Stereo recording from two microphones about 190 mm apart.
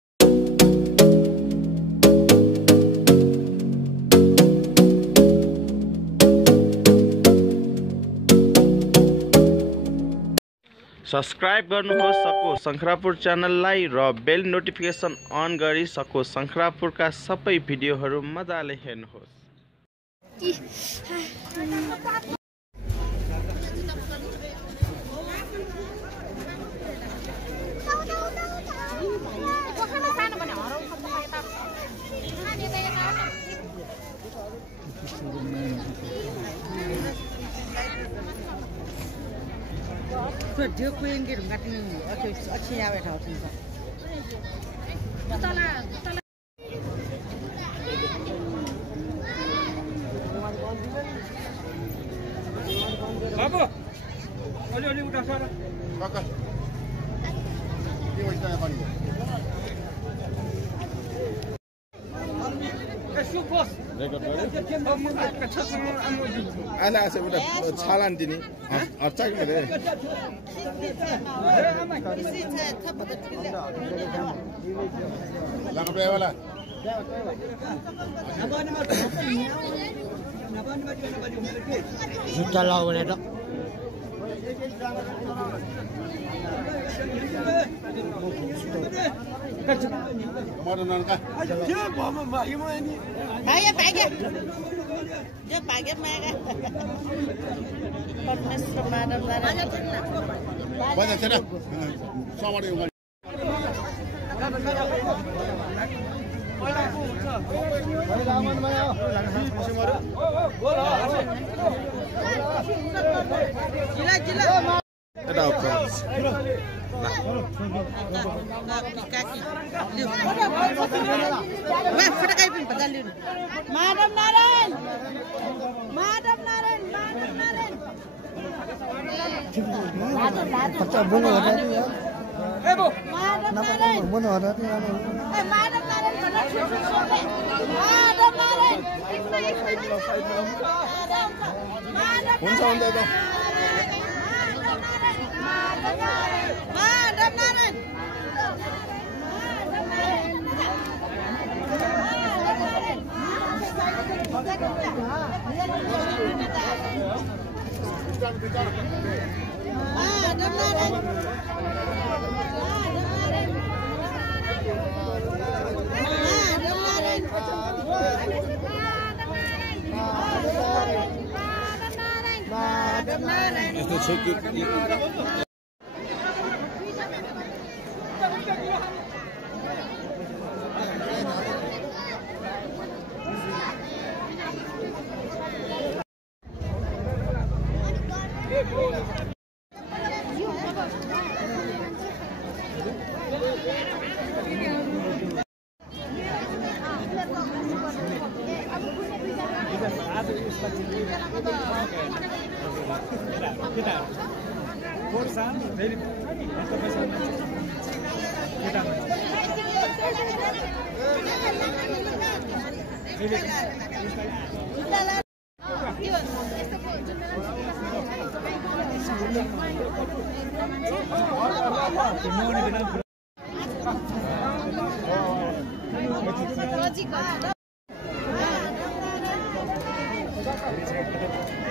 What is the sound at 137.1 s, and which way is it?
Speech, 30° right (ahead or behind).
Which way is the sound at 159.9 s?
30° right (ahead or behind).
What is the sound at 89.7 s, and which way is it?
A man's voice, 40° right (ahead or behind).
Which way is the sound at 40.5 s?
65° right (ahead or behind).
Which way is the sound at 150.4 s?
35° left (ahead or behind).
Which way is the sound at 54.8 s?
55° right (ahead or behind).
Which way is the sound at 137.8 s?
30° right (ahead or behind).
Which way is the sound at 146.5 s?
50° right (ahead or behind).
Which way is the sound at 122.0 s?
55° right (ahead or behind).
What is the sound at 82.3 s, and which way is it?
A man's voice, 30° right (ahead or behind).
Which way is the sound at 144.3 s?
60° right (ahead or behind).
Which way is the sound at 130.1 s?
30° right (ahead or behind).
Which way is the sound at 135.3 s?
20° right (ahead or behind).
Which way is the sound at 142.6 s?
45° left (ahead or behind).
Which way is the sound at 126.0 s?
40° right (ahead or behind).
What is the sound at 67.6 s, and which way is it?
Speech, 50° left (ahead or behind).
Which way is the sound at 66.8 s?
55° left (ahead or behind).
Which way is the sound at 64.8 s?
55° right (ahead or behind).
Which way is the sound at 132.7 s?
20° right (ahead or behind).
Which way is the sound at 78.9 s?
60° left (ahead or behind).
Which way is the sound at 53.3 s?
45° right (ahead or behind).